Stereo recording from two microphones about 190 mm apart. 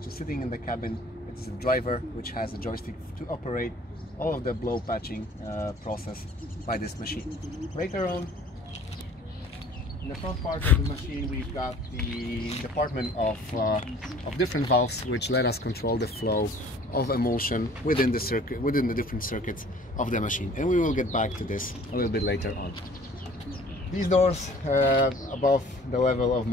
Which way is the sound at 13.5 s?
45° left (ahead or behind).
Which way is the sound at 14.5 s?
60° left (ahead or behind).